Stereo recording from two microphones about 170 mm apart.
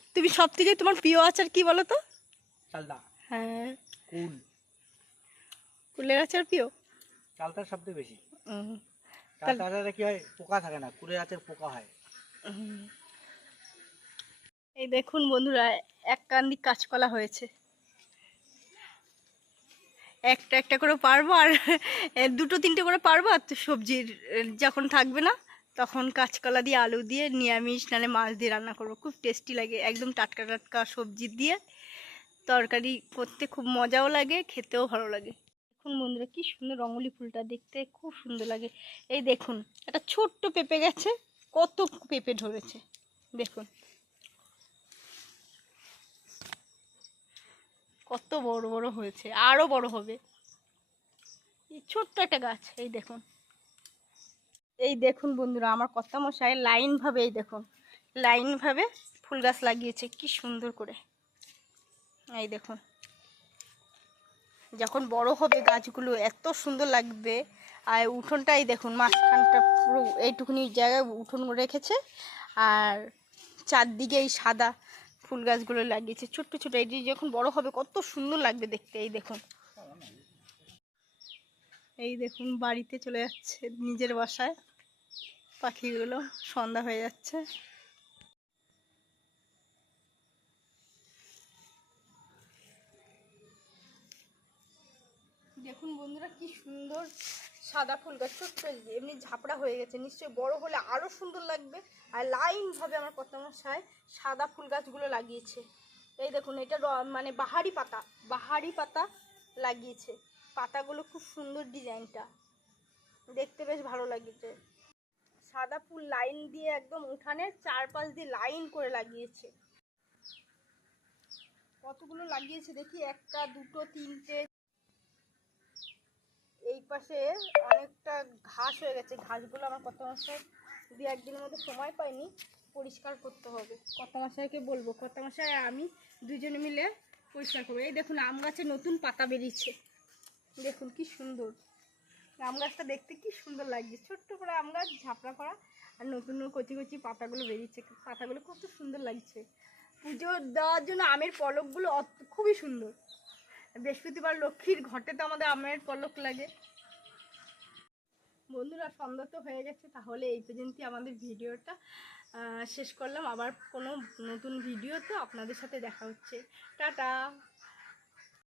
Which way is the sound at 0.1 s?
10° right (ahead or behind).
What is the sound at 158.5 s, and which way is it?
Speech, centre (ahead or behind).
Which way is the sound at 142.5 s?
10° left (ahead or behind).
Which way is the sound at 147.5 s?
10° left (ahead or behind).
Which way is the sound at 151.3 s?
Centre (ahead or behind).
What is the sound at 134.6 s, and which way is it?
Speech, 45° left (ahead or behind).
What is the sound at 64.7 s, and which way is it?
A woman's voice, 15° right (ahead or behind).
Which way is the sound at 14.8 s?
Centre (ahead or behind).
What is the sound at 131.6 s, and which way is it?
Speech, 10° left (ahead or behind).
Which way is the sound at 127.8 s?
20° right (ahead or behind).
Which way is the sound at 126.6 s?
20° right (ahead or behind).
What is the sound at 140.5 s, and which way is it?
Speech, 20° left (ahead or behind).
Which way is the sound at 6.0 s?
10° right (ahead or behind).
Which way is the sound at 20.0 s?
Centre (ahead or behind).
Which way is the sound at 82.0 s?
5° left (ahead or behind).